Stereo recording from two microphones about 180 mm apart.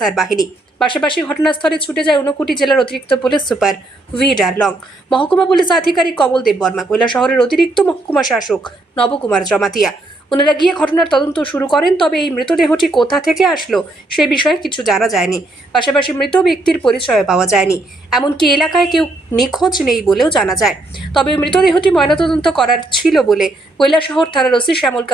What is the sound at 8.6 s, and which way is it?
Speech, 30° left (ahead or behind).